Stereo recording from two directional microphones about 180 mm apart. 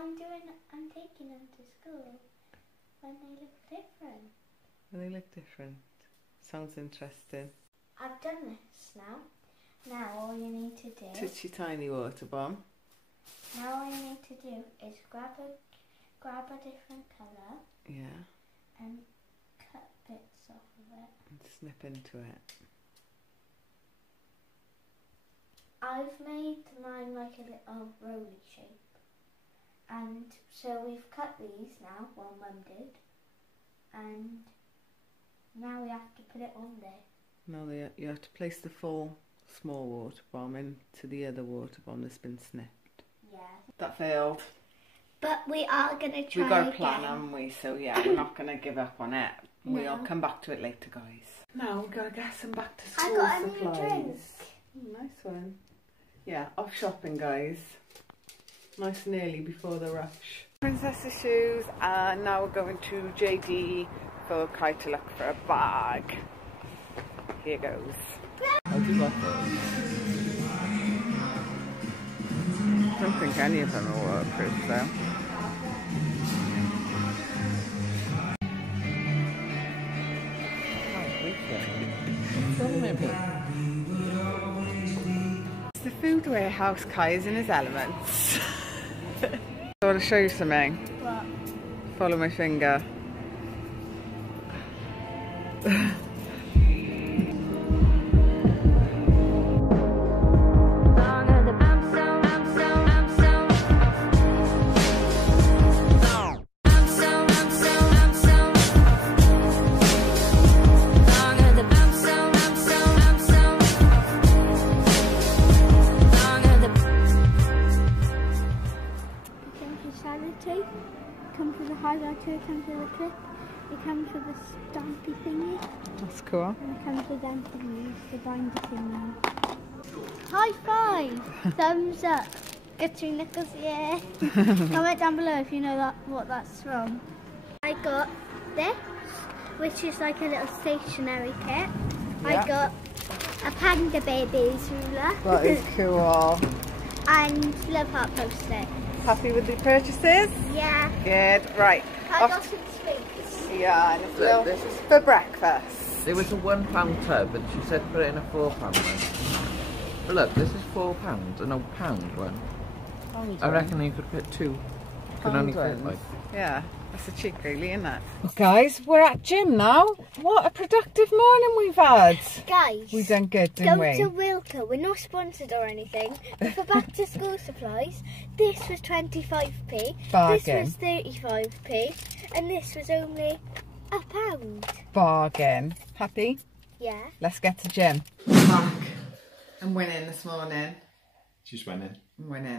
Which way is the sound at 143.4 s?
Centre (ahead or behind).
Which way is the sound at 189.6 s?
20° right (ahead or behind).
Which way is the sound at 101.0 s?
Centre (ahead or behind).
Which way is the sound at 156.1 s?
20° right (ahead or behind).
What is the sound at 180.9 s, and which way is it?
Speech, 15° right (ahead or behind).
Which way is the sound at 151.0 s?
15° left (ahead or behind).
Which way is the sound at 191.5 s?
10° left (ahead or behind).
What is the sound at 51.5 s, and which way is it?
Speech, 10° left (ahead or behind).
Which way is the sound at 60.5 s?
15° left (ahead or behind).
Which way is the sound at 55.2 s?
20° left (ahead or behind).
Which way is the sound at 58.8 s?
5° left (ahead or behind).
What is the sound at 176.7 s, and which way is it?
Speech, 20° right (ahead or behind).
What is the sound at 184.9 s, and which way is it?
Speech, 10° left (ahead or behind).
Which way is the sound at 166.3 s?
5° left (ahead or behind).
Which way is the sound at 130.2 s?
Centre (ahead or behind).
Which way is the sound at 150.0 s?
15° left (ahead or behind).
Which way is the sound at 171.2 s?
5° left (ahead or behind).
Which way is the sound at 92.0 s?
Centre (ahead or behind).